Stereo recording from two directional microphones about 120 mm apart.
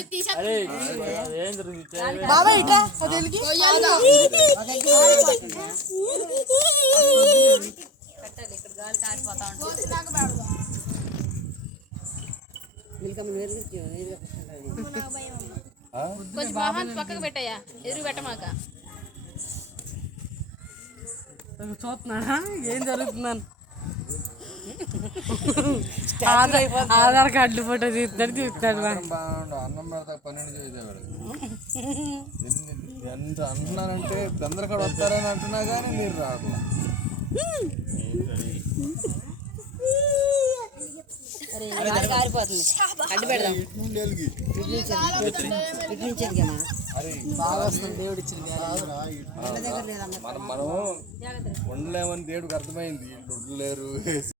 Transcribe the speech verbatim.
బాబా ఇట్లా కొంచెం వాహన్ పక్కకు పెట్టయ్యా, ఎదురు పెట్టమాక. చూస్తున్నాడా ఏం జరుగుతుందని. ఆధార్ కార్డు ఫోటో తీస్తాడు తీస్తాడు అన్నం పెడతా పన్నెండు ఎంత అన్నానంటే తొందరగా వస్తారని అంటున్నా కానీ మీరు రాదు. కారిపోతుంది అడ్డు పెడదాం. మనం ఉండలేమని దేవుడికి అర్థమైంది. ఉండలేరు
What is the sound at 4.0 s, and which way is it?
A child's voice, 45° left (ahead or behind).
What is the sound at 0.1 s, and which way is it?
Speech, 15° right (ahead or behind).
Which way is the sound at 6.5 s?
20° left (ahead or behind).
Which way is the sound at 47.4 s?
35° right (ahead or behind).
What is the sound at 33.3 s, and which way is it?
Speech, 35° right (ahead or behind).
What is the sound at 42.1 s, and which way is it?
Speech, 55° right (ahead or behind).